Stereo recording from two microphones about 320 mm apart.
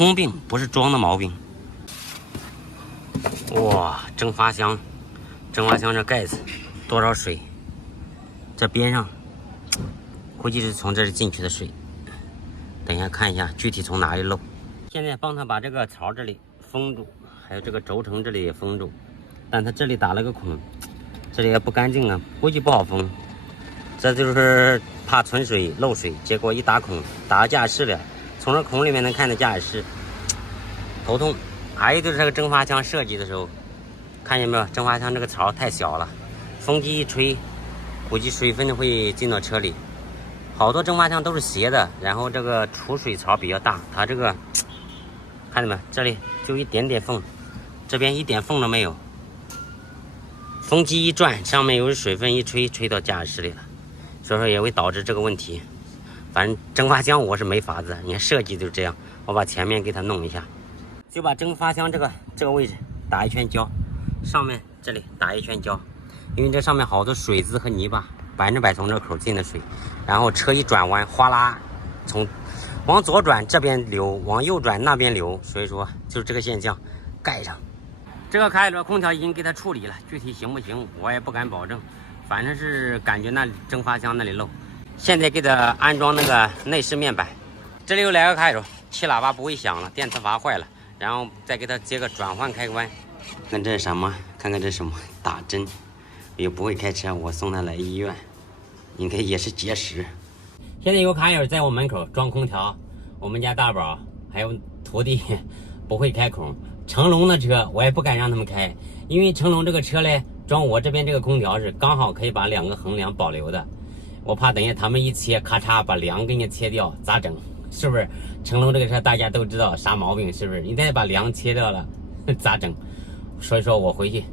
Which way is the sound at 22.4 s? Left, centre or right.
Centre.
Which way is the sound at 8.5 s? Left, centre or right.
Centre.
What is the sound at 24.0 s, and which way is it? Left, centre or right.
A man's voice, centre.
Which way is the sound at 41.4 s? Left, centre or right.
Centre.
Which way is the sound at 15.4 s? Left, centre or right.
Centre.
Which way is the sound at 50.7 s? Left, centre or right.
Centre.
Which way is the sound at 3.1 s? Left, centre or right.
Left.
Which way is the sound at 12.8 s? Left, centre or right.
Centre.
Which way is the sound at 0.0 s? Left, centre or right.
Centre.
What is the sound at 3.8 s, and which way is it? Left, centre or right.
Speech, centre.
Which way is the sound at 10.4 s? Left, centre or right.
Centre.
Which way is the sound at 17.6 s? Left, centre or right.
Centre.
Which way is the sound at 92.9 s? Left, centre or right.
Left.